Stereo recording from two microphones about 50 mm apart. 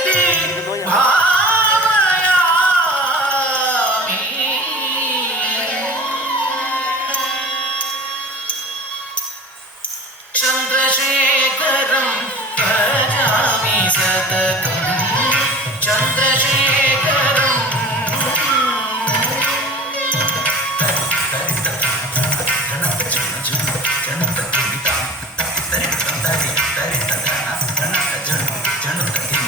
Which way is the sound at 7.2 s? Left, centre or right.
Centre.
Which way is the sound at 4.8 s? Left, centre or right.
Left.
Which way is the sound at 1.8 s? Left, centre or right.
Left.